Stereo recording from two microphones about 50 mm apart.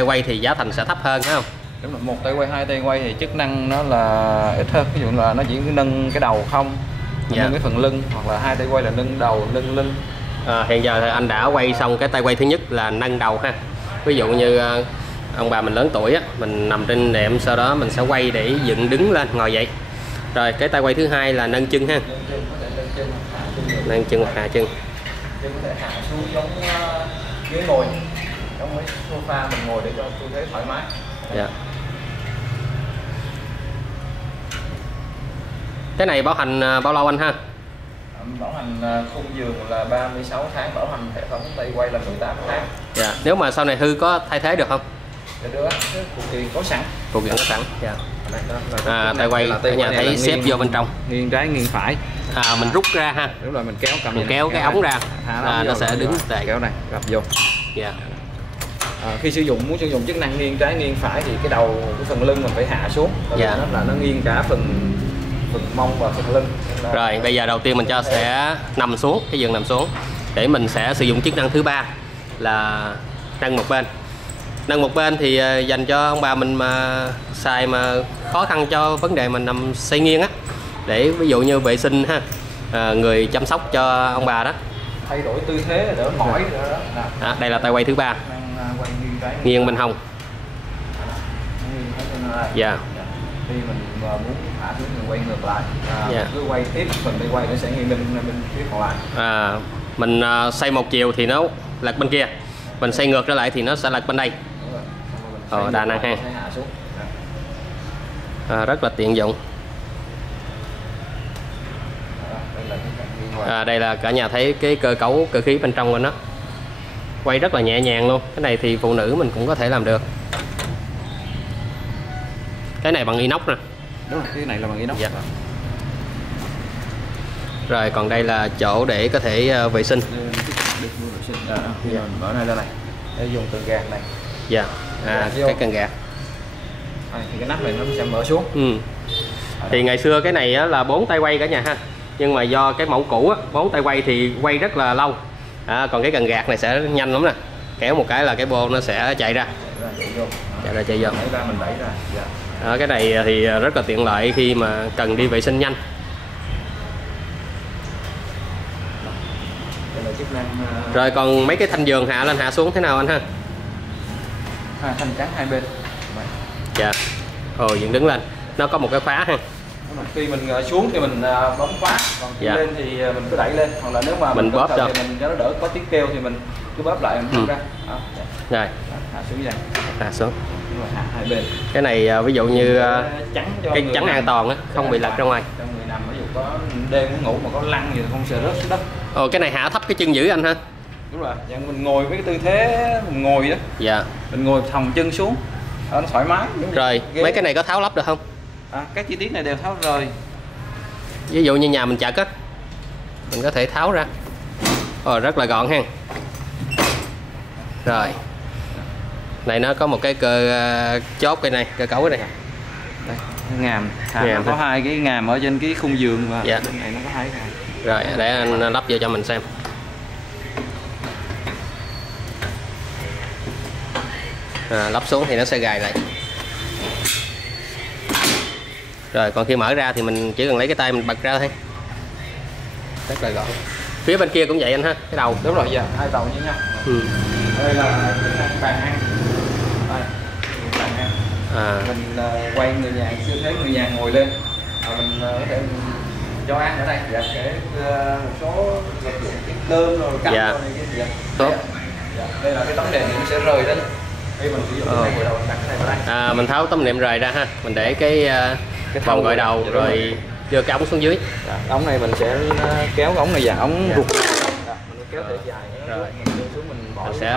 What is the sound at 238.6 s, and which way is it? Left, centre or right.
Vehicle, centre.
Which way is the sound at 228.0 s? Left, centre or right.
Centre.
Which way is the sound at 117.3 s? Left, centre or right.
Centre.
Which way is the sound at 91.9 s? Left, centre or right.
Centre.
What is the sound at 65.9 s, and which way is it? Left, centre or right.
A man's voice, centre.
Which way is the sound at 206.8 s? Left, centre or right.
Centre.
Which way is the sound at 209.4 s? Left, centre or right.
Centre.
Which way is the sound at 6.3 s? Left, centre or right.
Centre.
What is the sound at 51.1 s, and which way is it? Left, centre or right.
Speech, right.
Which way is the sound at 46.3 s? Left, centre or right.
Centre.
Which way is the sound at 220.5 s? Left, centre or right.
Centre.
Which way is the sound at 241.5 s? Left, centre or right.
Centre.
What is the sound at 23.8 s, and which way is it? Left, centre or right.
Speech, centre.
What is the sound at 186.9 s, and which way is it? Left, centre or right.
Speech, centre.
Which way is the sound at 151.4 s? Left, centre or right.
Centre.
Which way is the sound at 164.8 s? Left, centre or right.
Centre.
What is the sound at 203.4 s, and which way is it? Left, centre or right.
Speech, centre.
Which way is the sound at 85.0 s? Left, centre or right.
Centre.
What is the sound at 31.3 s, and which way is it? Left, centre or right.
Speech, centre.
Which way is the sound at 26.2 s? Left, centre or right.
Centre.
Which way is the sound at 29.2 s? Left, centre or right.
Centre.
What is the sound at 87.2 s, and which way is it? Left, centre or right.
Speech, centre.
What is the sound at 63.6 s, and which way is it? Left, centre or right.
Speech, centre.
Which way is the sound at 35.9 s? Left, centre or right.
Centre.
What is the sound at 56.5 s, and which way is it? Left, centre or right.
Speech, right.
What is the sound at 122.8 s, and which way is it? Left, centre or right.
Speech, centre.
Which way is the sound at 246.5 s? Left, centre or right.
Centre.